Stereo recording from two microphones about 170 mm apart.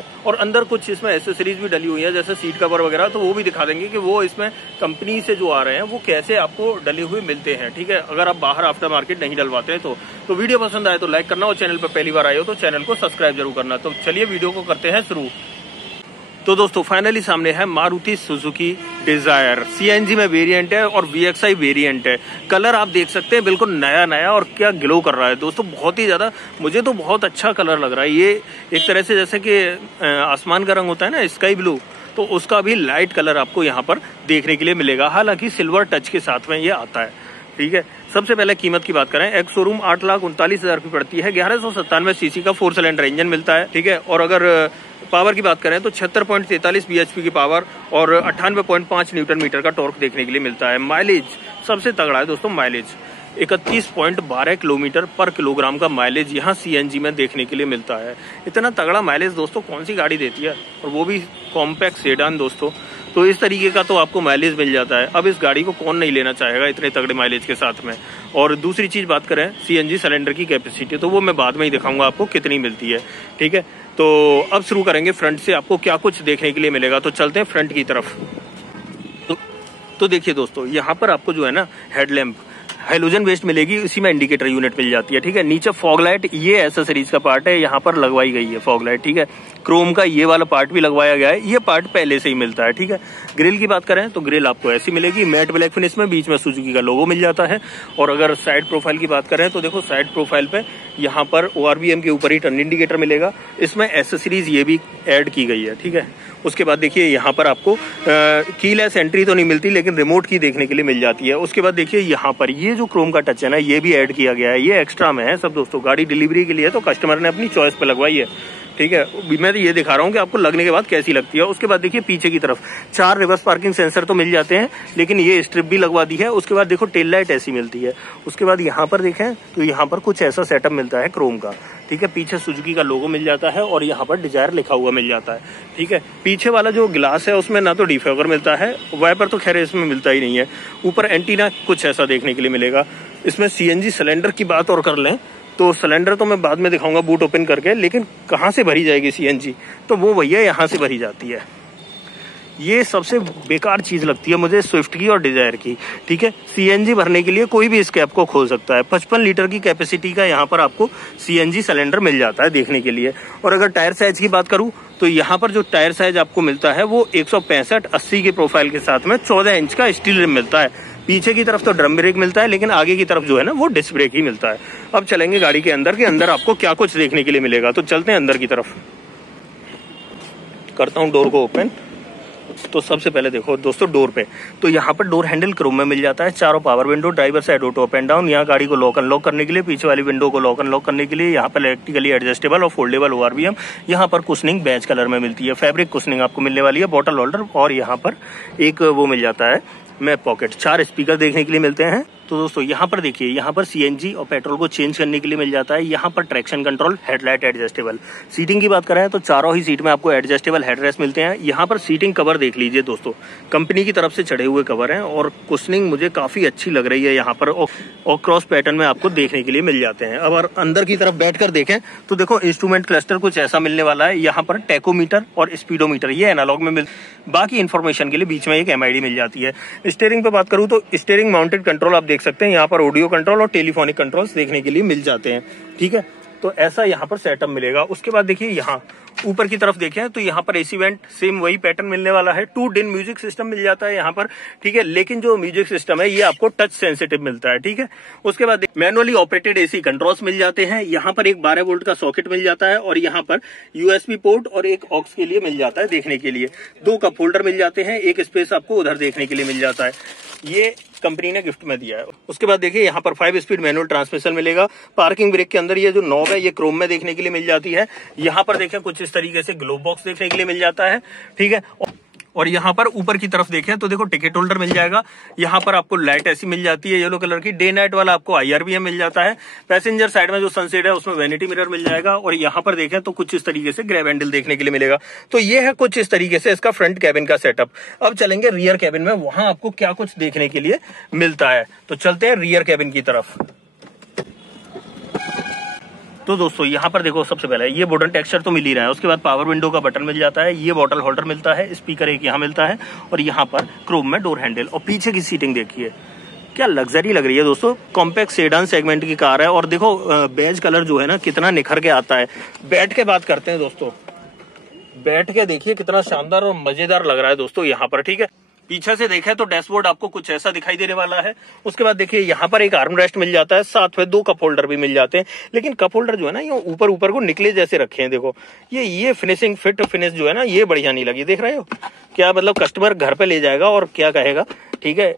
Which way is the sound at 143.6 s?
15° right (ahead or behind).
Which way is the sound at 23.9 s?
5° left (ahead or behind).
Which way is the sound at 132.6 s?
10° right (ahead or behind).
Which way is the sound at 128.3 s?
15° left (ahead or behind).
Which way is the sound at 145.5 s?
15° left (ahead or behind).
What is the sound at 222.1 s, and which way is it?
Speech, 15° left (ahead or behind).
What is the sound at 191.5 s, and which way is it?
Speech, centre (ahead or behind).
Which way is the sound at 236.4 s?
15° right (ahead or behind).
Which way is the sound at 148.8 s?
Centre (ahead or behind).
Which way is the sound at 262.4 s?
Centre (ahead or behind).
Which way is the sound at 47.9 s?
5° left (ahead or behind).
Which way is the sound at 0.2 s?
15° right (ahead or behind).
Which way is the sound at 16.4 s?
Centre (ahead or behind).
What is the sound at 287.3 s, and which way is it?
Speech, centre (ahead or behind).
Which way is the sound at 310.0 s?
20° right (ahead or behind).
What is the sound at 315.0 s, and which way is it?
Speech, 35° right (ahead or behind).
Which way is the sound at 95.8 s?
20° right (ahead or behind).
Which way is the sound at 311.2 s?
10° right (ahead or behind).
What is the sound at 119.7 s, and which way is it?
Speech, centre (ahead or behind).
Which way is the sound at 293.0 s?
30° right (ahead or behind).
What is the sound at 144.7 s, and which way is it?
Speech, 25° left (ahead or behind).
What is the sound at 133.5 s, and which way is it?
Speech, 25° right (ahead or behind).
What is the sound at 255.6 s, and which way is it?
Speech, 15° right (ahead or behind).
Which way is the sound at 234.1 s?
35° right (ahead or behind).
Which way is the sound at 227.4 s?
5° left (ahead or behind).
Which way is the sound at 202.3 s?
Centre (ahead or behind).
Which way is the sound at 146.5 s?
Centre (ahead or behind).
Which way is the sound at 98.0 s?
10° left (ahead or behind).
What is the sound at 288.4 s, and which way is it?
Speech, 40° right (ahead or behind).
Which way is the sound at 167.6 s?
Centre (ahead or behind).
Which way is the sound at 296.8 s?
10° left (ahead or behind).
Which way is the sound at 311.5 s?
5° left (ahead or behind).